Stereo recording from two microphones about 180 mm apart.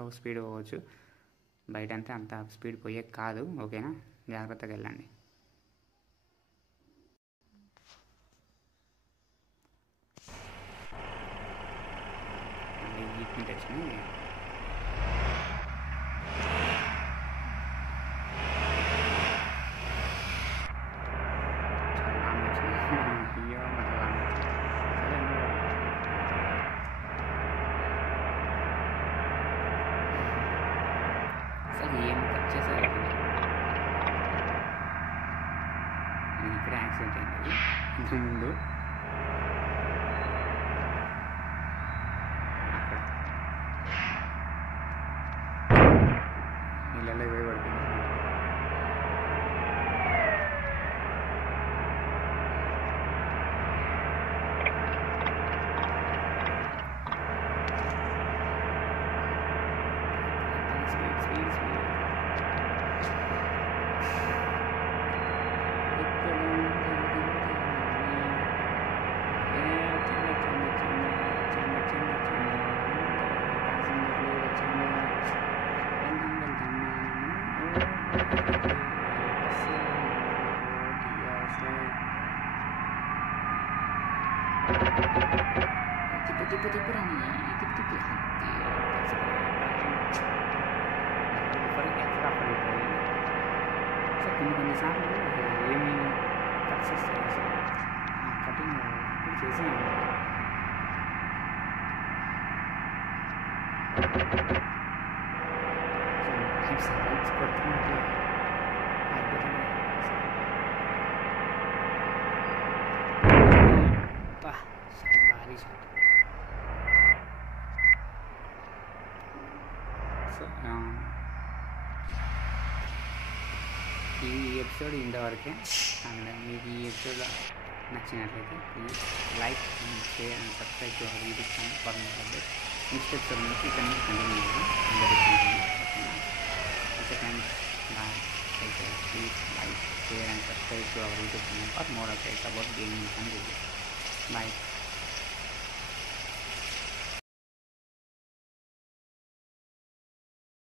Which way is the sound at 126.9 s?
65° right (ahead or behind).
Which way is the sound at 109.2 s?
55° right (ahead or behind).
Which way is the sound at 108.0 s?
55° right (ahead or behind).